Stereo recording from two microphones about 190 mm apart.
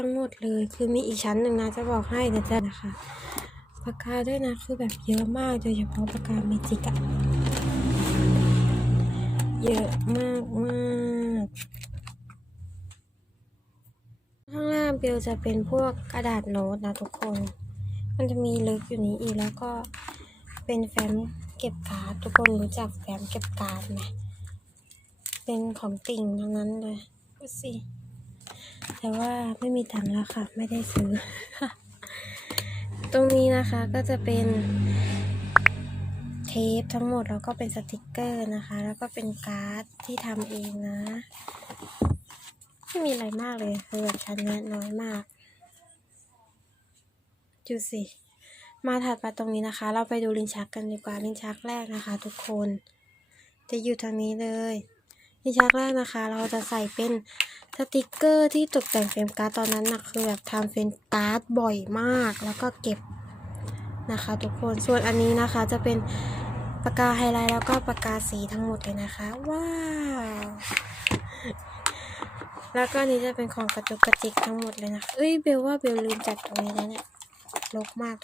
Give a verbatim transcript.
ทั้งหมดเลยคือมีอีกชั้นหนึ่งนะจะบอกให้นะจ๊ะนะคะปากกาด้วยนะคือแบบเยอะมากโดยเฉพาะปากกาเมจิกอะเยอะมากมากข้างล่างเบลจะเป็นพวกกระดาษโน้ตนะทุกคนมันจะมีลึกอยู่นี้อีกแล้วก็เป็นแฟ้มเก็บการ์ดทุกคนรู้จักแฟ้มเก็บการ์ดไหมเป็นของติ่งทั้งนั้นเลยก็สิแต่ว่าไม่มีตังค์แล้วค่ะไม่ได้ซื้อ ตรงนี้นะคะก็จะเป็นเทปทั้งหมดแล้วก็เป็นสติกเกอร์นะคะแล้วก็เป็นการ์ดที่ทำเองนะไม่มีอะไรมากเลยคือแบบชั้นนี้น้อยมากดูสิมาถัดมาตรงนี้นะคะเราไปดูลิ้นชักกันดีกว่าลิ้นชักแรกนะคะทุกคนจะอยู่ทางนี้เลยลิ้นชักแรกนะคะเราจะใส่เป็นสติกเกอร์ที่ตกแต่งเฟรมการ์ดตอนนั้นนะคือแบบทำเฟรมการ์ดบ่อยมากแล้วก็เก็บนะคะทุกคนส่วนอันนี้นะคะจะเป็นปากกาไฮไลท์แล้วก็ปากกาสีทั้งหมดเลยนะคะว้าวแล้วก็นี้จะเป็นของกระจุกกระจิกทั้งหมดเลยนะเอ้ยเบลว่าเบลลืมจัดตรงนี้แล้วเนี่ยรกมาก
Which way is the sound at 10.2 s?
Centre (ahead or behind).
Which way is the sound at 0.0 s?
Centre (ahead or behind).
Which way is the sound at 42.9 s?
5° left (ahead or behind).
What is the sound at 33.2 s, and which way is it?
Speech, centre (ahead or behind).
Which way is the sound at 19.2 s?
20° left (ahead or behind).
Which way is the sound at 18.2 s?
Centre (ahead or behind).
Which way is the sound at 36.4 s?
5° left (ahead or behind).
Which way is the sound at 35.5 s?
Centre (ahead or behind).